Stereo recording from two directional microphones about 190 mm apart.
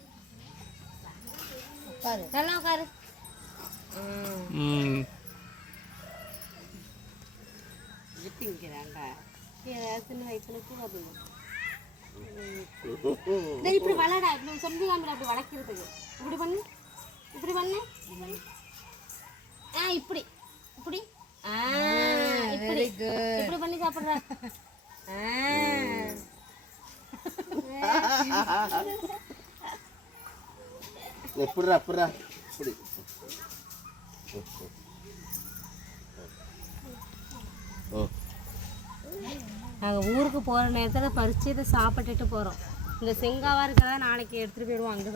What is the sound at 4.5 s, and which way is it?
Speech, 5° right (ahead or behind).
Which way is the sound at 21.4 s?
30° right (ahead or behind).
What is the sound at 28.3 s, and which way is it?
Speech, 10° right (ahead or behind).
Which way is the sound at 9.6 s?
45° right (ahead or behind).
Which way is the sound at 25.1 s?
45° right (ahead or behind).